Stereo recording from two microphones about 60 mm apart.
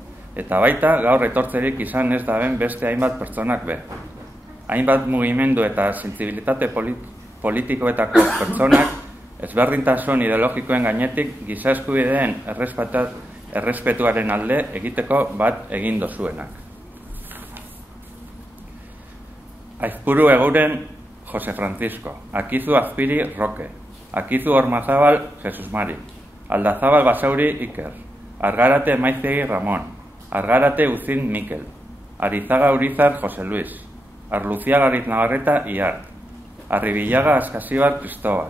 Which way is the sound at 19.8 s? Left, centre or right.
Right.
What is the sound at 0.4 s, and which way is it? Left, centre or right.
A man's voice, right.